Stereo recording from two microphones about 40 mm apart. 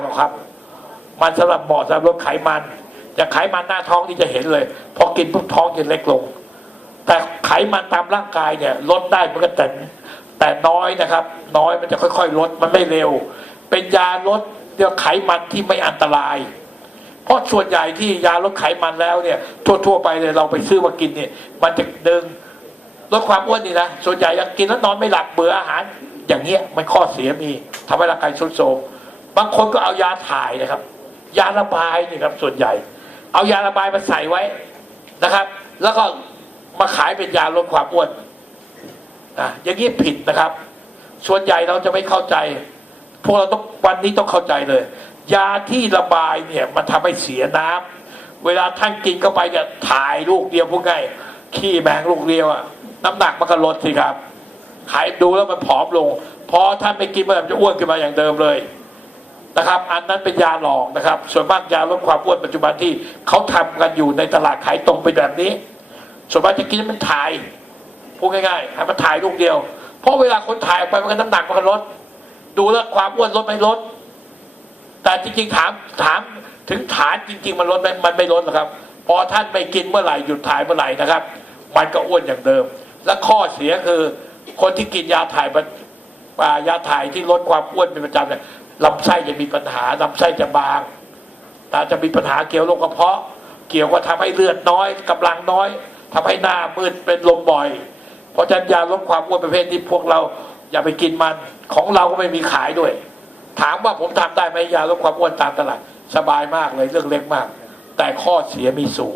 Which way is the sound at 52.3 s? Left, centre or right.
Centre.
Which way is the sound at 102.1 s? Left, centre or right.
Right.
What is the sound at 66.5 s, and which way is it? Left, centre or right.
A man's voice, right.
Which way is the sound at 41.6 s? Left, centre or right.
Right.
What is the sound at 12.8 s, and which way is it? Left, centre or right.
A man's voice, right.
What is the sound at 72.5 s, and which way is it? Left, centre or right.
A man's voice, right.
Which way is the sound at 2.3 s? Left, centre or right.
Centre.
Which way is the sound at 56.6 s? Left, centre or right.
Right.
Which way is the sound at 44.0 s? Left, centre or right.
Right.